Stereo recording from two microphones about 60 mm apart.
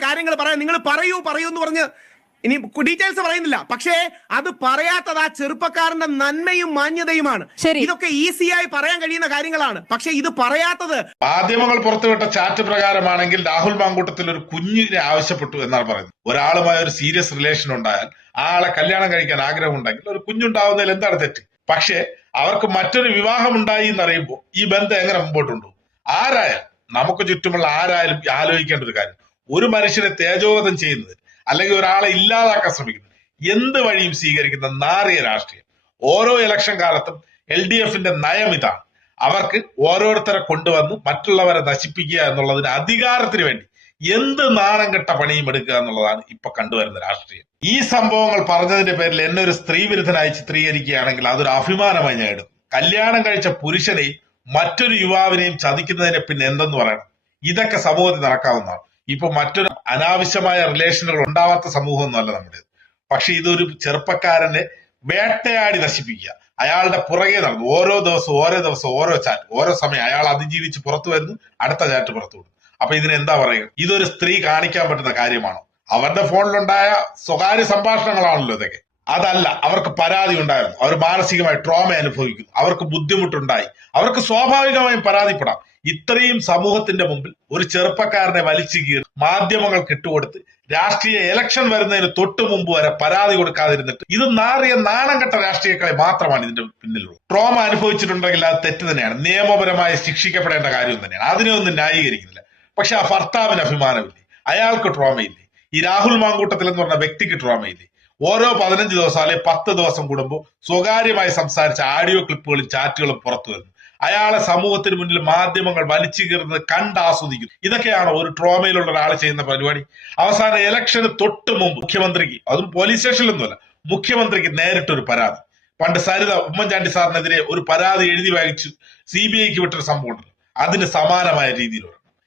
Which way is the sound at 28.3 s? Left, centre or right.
Right.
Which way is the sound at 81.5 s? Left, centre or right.
Right.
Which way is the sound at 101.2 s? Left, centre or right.
Centre.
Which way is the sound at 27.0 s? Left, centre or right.
Right.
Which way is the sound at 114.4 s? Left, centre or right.
Right.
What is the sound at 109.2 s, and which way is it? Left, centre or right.
A man's voice, centre.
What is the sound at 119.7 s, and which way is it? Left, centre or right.
A man's voice, centre.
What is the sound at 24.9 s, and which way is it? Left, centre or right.
A man's voice, centre.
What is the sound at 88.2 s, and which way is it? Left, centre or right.
Speech, right.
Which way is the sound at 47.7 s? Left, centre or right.
Right.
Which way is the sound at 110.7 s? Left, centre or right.
Centre.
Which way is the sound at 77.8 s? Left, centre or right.
Right.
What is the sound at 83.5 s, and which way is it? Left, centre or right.
A man's voice, right.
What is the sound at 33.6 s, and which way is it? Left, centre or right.
Speech, right.